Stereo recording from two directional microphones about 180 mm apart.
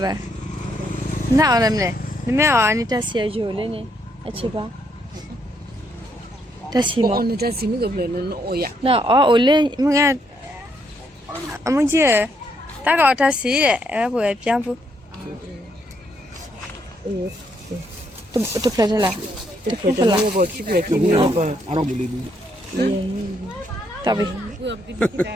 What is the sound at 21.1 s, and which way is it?
Speech, 30° right (ahead or behind).